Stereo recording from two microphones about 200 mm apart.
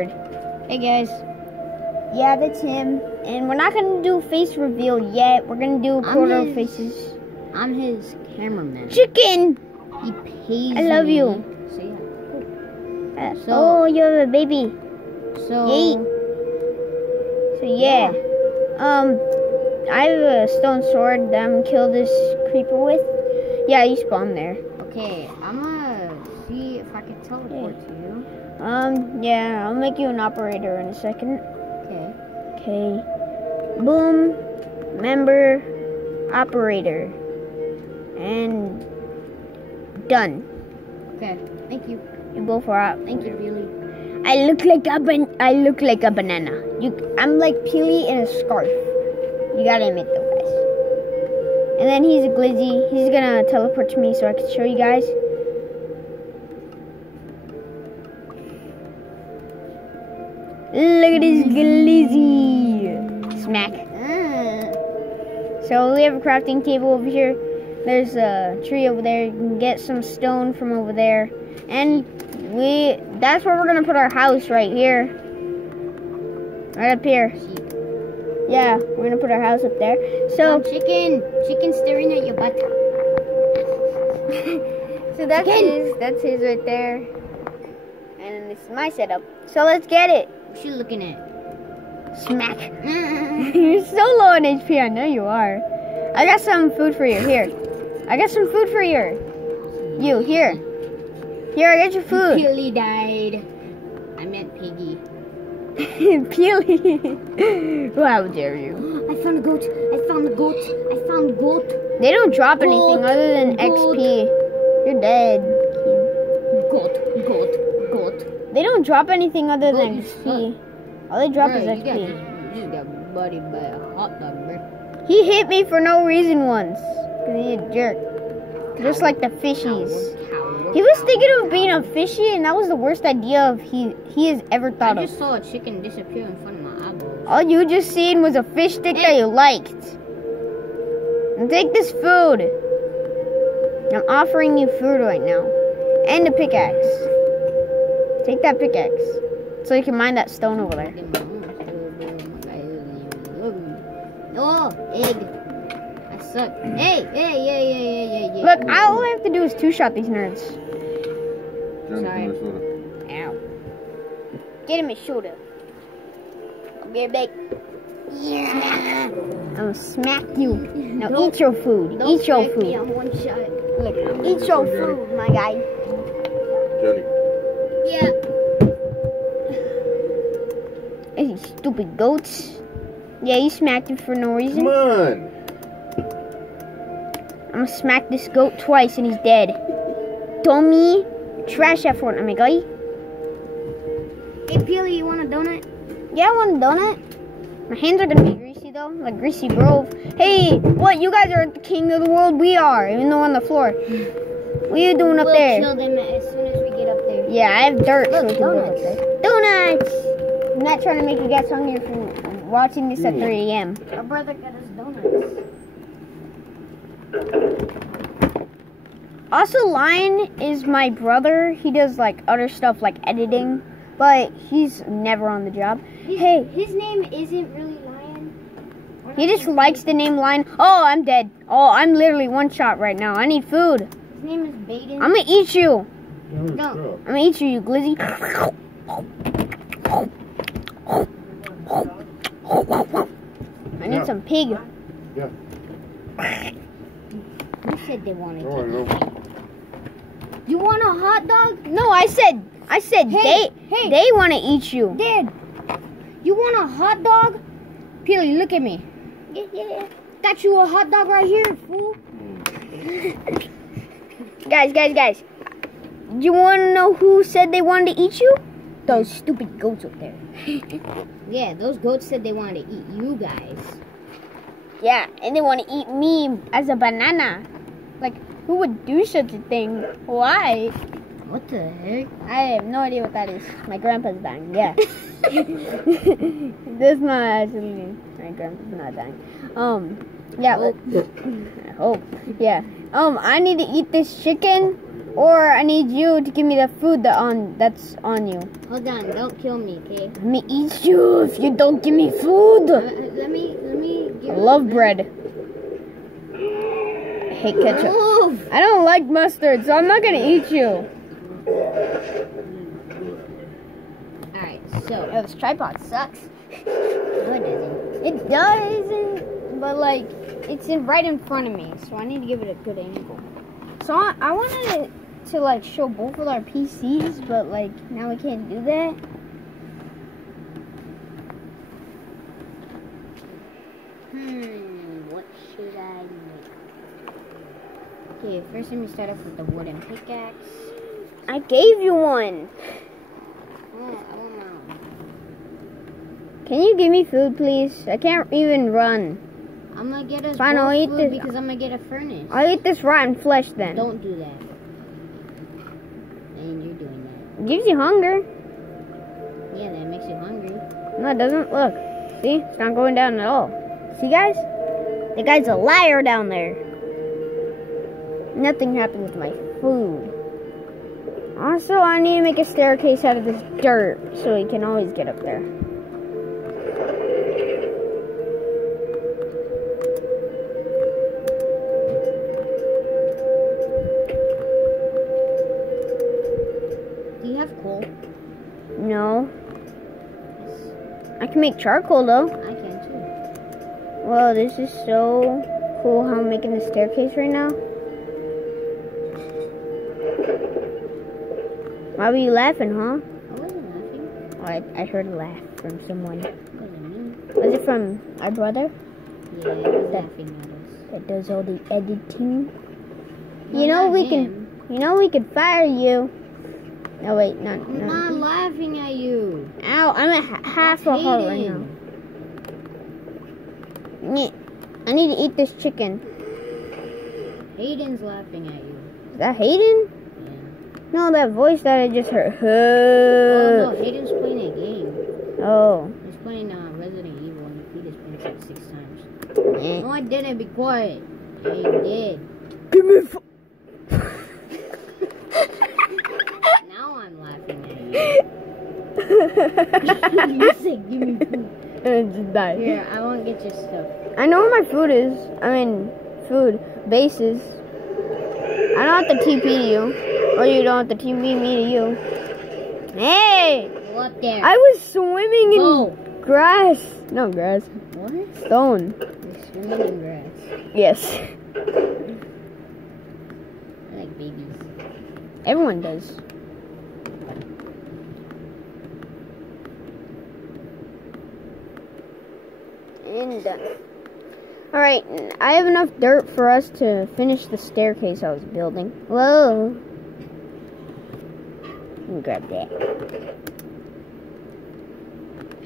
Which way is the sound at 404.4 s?
10° left (ahead or behind).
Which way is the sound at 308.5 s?
10° right (ahead or behind).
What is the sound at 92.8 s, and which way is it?
Music, 45° right (ahead or behind).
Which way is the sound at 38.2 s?
10° right (ahead or behind).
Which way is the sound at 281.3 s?
50° right (ahead or behind).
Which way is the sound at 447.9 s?
10° left (ahead or behind).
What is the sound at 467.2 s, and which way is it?
A woman's voice, 20° left (ahead or behind).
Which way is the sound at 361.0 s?
10° left (ahead or behind).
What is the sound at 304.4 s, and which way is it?
A child's voice, 10° right (ahead or behind).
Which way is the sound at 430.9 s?
15° left (ahead or behind).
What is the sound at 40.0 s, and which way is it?
Speech, 5° right (ahead or behind).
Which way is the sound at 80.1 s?
5° left (ahead or behind).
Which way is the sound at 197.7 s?
Centre (ahead or behind).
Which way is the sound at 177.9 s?
45° right (ahead or behind).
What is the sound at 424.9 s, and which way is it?
Speech, 15° left (ahead or behind).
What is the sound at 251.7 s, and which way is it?
Speech, centre (ahead or behind).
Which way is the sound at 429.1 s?
15° left (ahead or behind).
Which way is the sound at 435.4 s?
10° left (ahead or behind).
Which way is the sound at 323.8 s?
5° left (ahead or behind).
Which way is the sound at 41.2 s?
45° right (ahead or behind).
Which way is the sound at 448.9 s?
15° left (ahead or behind).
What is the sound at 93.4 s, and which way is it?
Speech, centre (ahead or behind).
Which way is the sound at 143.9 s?
Centre (ahead or behind).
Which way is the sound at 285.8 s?
10° right (ahead or behind).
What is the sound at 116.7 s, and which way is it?
Music, 45° right (ahead or behind).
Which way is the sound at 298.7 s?
45° right (ahead or behind).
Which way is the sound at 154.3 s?
45° right (ahead or behind).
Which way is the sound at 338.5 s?
45° right (ahead or behind).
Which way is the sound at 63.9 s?
40° right (ahead or behind).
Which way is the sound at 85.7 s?
Centre (ahead or behind).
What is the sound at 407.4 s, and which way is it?
A woman's voice, 10° left (ahead or behind).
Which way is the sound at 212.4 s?
10° left (ahead or behind).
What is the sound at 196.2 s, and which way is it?
Speech, 15° right (ahead or behind).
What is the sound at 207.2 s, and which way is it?
Speech, 5° left (ahead or behind).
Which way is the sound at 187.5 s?
Centre (ahead or behind).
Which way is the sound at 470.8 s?
10° left (ahead or behind).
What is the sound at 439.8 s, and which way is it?
Speech, 45° right (ahead or behind).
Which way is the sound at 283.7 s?
10° right (ahead or behind).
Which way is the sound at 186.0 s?
40° left (ahead or behind).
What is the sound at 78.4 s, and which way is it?
A woman's voice, 10° right (ahead or behind).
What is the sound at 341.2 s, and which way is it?
Speech, 10° left (ahead or behind).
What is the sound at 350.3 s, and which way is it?
Speech, 10° left (ahead or behind).